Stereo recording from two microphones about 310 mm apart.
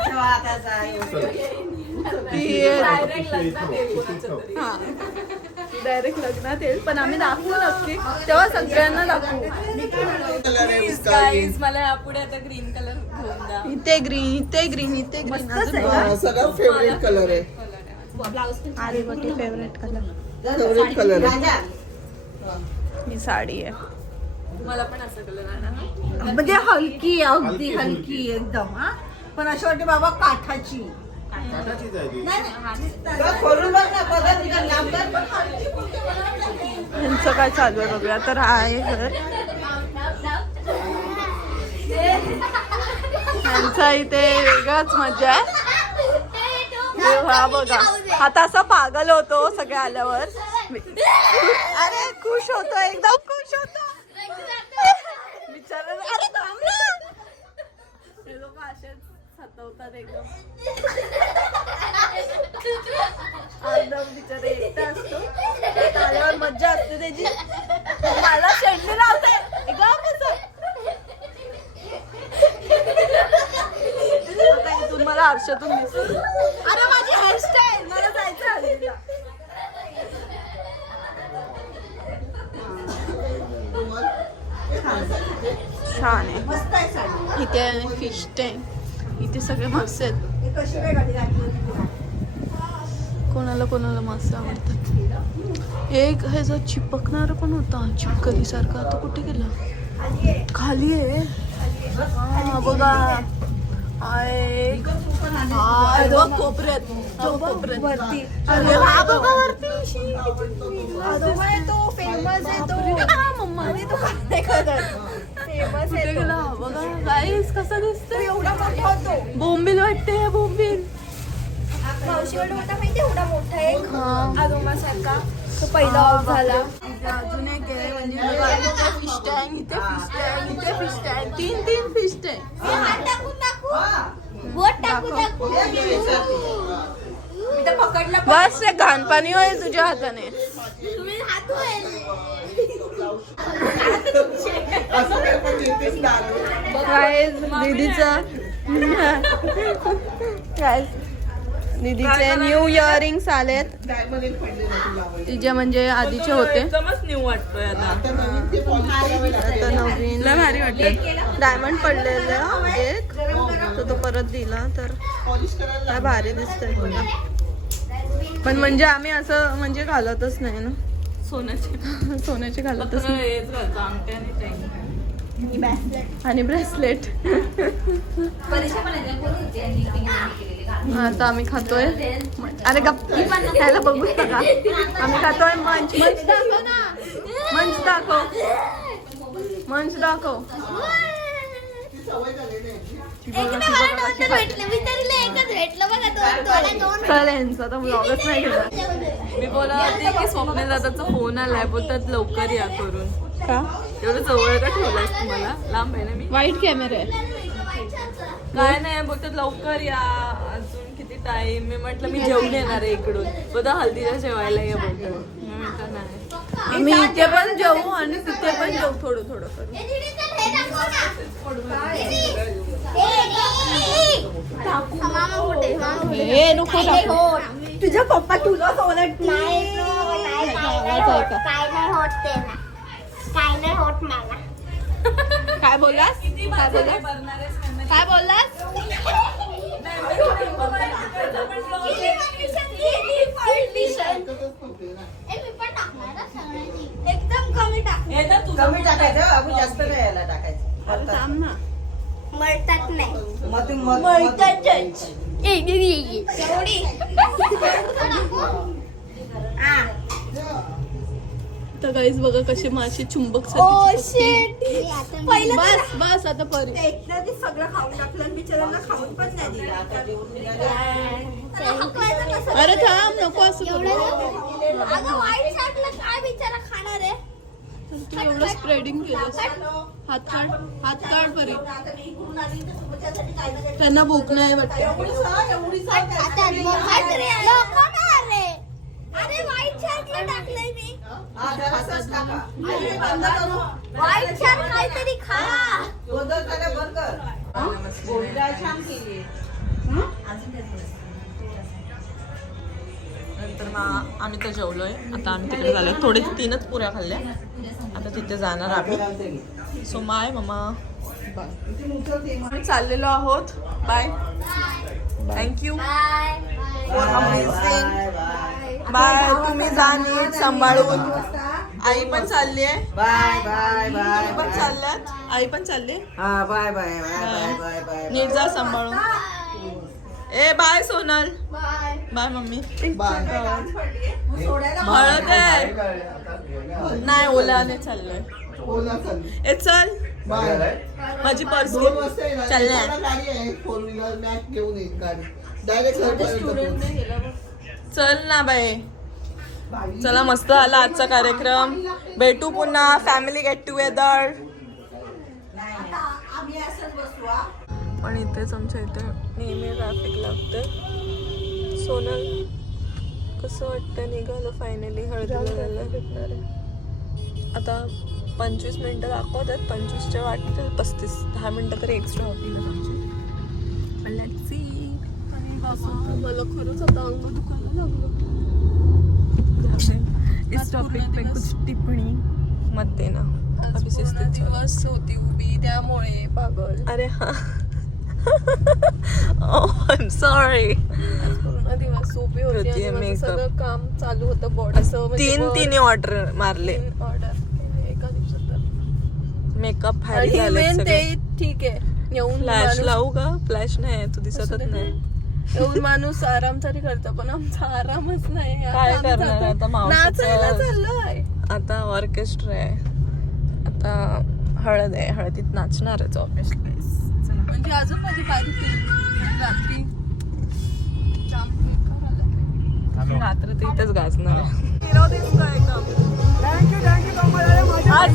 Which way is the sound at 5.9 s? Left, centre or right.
Centre.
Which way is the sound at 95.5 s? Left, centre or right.
Centre.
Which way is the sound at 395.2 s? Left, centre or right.
Centre.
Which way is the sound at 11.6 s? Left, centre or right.
Centre.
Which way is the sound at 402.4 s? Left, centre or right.
Centre.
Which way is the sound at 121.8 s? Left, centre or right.
Centre.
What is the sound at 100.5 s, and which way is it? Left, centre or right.
Speech, centre.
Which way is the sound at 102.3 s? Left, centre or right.
Centre.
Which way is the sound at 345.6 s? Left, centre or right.
Centre.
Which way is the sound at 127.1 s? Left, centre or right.
Centre.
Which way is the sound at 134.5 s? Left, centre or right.
Centre.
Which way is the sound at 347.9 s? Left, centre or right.
Centre.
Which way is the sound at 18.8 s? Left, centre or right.
Centre.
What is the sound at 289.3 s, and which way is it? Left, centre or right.
Children playing, centre.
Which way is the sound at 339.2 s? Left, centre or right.
Centre.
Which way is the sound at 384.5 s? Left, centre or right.
Right.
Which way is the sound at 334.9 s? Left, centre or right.
Centre.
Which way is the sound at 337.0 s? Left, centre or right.
Centre.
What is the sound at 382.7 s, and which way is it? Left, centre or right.
Speech, left.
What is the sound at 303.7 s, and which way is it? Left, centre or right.
A woman's voice, centre.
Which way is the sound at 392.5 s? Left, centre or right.
Centre.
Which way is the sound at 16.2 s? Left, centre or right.
Right.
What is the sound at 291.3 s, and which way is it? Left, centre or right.
A child's voice, centre.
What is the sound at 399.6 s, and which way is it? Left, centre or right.
Speech, centre.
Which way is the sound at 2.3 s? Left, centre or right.
Centre.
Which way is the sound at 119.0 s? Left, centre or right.
Centre.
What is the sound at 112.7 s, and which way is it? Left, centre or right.
Speech, centre.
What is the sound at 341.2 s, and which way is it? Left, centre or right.
A woman's voice, left.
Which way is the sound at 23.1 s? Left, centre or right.
Centre.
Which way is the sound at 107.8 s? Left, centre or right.
Left.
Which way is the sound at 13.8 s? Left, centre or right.
Centre.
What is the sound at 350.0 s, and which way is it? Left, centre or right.
A woman's voice, centre.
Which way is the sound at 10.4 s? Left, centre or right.
Centre.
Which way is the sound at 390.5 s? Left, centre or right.
Centre.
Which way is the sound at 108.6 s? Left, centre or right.
Centre.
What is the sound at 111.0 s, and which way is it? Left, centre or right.
Speech, left.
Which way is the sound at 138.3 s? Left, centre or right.
Centre.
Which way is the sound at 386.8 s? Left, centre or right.
Centre.